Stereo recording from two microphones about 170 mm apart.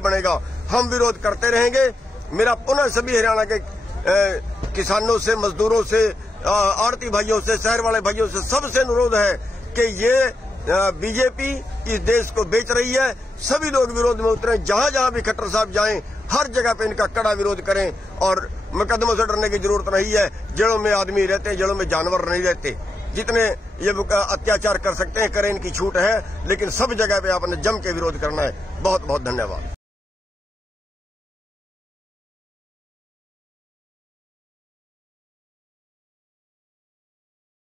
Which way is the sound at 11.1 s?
55° left (ahead or behind).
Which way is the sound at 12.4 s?
5° left (ahead or behind).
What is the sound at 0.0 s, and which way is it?
A man's voice, 5° left (ahead or behind).